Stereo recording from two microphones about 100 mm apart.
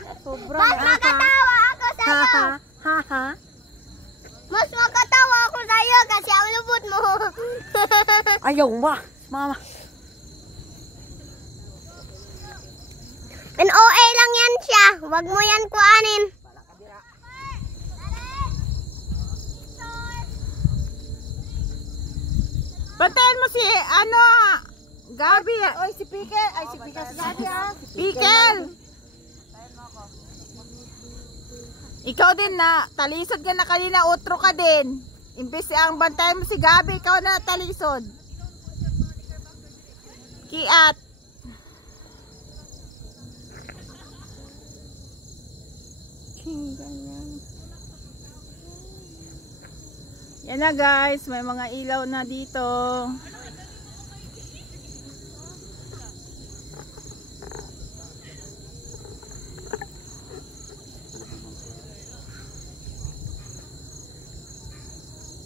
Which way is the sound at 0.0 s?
35° right (ahead or behind).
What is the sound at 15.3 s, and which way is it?
Child singing, 15° right (ahead or behind).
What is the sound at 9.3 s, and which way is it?
Speech, centre (ahead or behind).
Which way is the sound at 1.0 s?
15° left (ahead or behind).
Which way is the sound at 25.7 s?
30° left (ahead or behind).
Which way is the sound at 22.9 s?
45° left (ahead or behind).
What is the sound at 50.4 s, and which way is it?
Speech, 35° left (ahead or behind).